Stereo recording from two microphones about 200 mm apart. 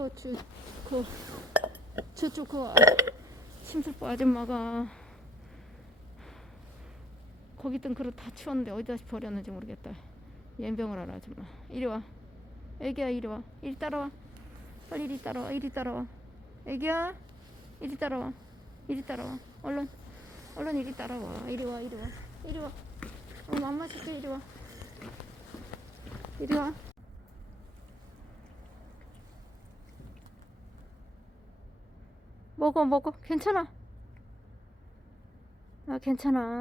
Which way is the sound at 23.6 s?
15° right (ahead or behind).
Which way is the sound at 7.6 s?
Centre (ahead or behind).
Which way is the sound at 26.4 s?
10° right (ahead or behind).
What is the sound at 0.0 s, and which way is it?
Speech, 15° right (ahead or behind).